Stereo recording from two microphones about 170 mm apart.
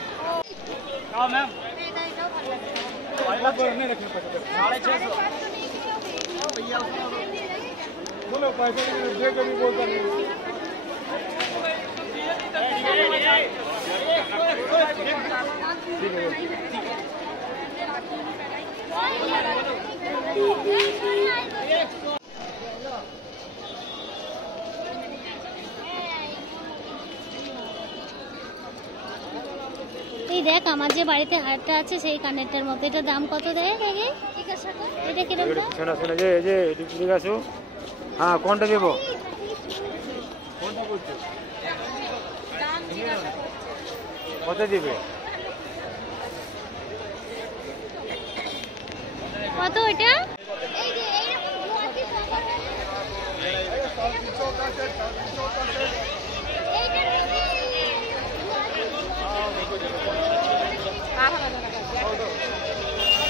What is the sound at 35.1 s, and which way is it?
Speech, 35° right (ahead or behind).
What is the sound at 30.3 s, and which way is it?
Speech, 35° right (ahead or behind).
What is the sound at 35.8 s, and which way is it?
Speech, centre (ahead or behind).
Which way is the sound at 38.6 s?
5° right (ahead or behind).